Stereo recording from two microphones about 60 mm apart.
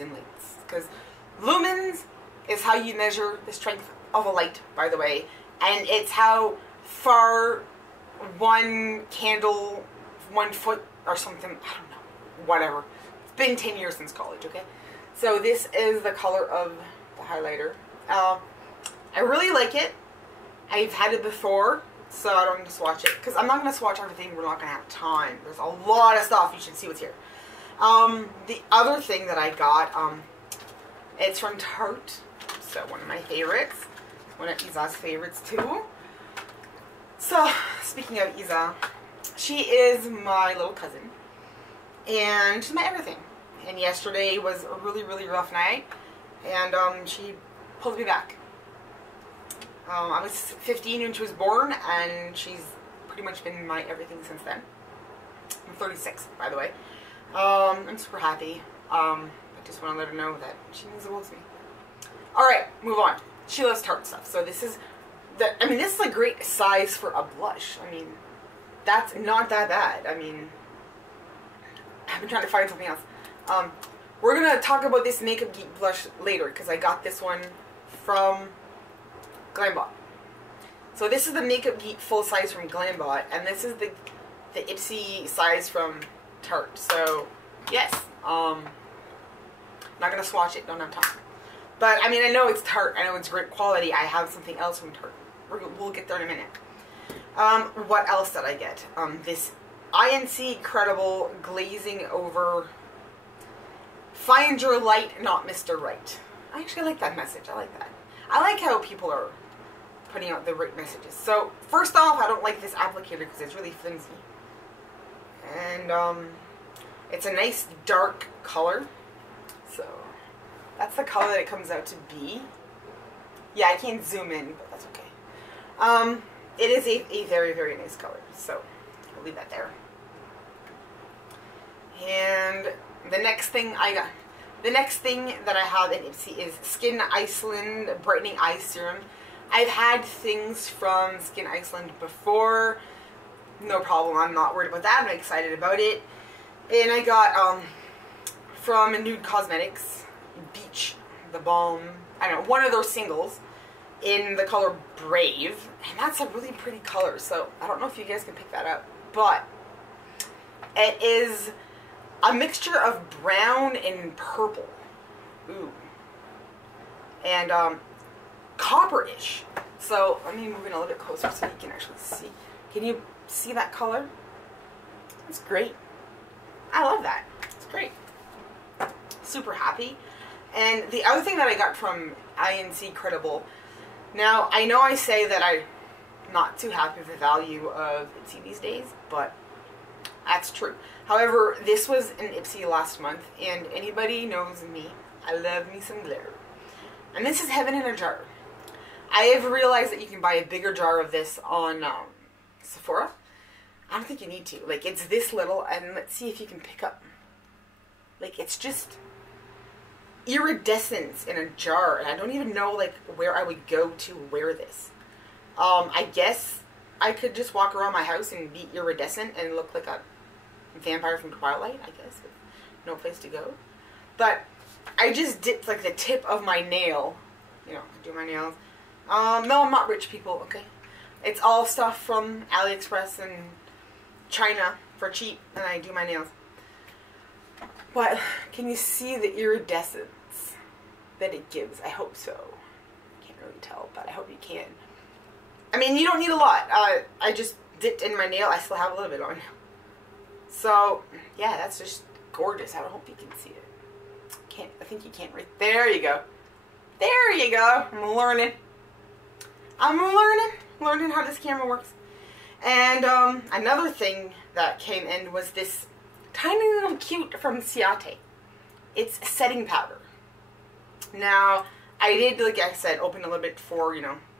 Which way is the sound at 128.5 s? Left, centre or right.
Centre.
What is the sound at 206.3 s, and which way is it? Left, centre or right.
Speech, centre.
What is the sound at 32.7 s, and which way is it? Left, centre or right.
Speech, centre.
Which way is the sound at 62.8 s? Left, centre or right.
Centre.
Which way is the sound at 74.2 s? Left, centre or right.
Centre.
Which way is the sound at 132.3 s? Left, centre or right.
Centre.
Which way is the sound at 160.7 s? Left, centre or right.
Centre.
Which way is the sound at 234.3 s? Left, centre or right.
Centre.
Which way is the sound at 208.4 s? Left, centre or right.
Centre.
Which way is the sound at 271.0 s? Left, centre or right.
Centre.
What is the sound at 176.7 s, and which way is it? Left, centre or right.
Speech, centre.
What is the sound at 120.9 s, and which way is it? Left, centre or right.
A woman's voice, centre.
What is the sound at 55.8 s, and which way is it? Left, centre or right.
A woman's voice, centre.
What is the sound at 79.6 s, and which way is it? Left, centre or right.
A woman's voice, centre.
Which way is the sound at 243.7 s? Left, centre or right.
Centre.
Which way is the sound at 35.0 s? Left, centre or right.
Centre.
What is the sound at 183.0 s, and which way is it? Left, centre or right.
Speech, centre.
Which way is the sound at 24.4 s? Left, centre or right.
Centre.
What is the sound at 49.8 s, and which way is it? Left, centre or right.
Speech, centre.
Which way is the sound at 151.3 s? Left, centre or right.
Centre.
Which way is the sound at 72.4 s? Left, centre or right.
Centre.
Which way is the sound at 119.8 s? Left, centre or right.
Centre.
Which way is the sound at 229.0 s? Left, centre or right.
Centre.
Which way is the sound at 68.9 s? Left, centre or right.
Centre.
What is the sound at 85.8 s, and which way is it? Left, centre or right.
Speech, centre.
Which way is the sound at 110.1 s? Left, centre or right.
Centre.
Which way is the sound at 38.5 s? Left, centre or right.
Left.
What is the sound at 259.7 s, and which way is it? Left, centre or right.
A woman's voice, centre.